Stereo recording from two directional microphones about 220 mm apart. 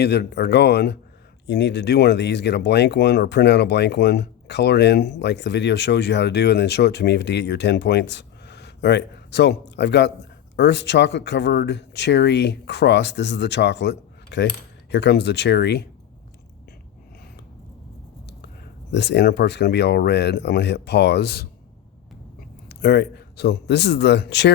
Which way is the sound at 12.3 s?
50° left (ahead or behind).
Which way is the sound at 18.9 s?
50° left (ahead or behind).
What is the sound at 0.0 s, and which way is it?
Speech, 50° left (ahead or behind).